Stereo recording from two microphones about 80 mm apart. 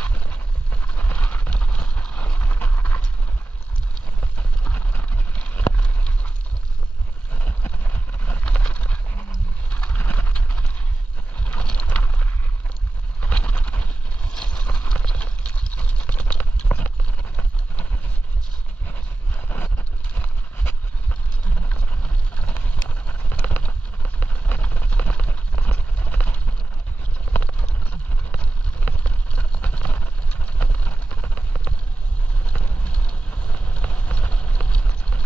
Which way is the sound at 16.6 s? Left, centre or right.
Centre.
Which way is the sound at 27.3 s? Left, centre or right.
Centre.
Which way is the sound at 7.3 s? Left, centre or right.
Left.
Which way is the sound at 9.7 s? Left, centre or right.
Centre.